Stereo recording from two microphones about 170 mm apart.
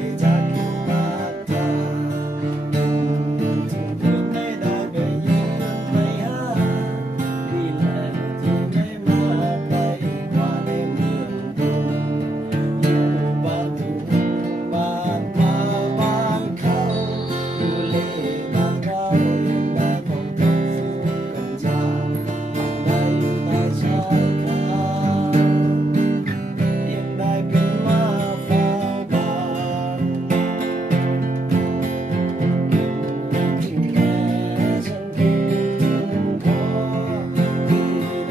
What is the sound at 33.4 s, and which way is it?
Music, 50° right (ahead or behind).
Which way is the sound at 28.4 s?
50° right (ahead or behind).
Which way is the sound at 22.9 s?
45° right (ahead or behind).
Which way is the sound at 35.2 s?
50° right (ahead or behind).